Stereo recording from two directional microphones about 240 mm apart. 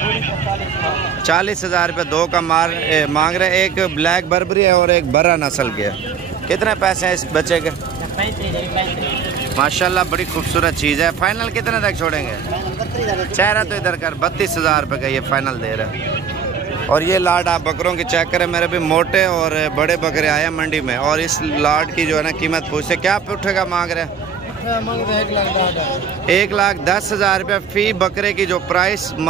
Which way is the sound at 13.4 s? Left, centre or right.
Centre.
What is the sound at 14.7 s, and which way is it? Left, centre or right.
A man's voice, centre.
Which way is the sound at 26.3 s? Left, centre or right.
Centre.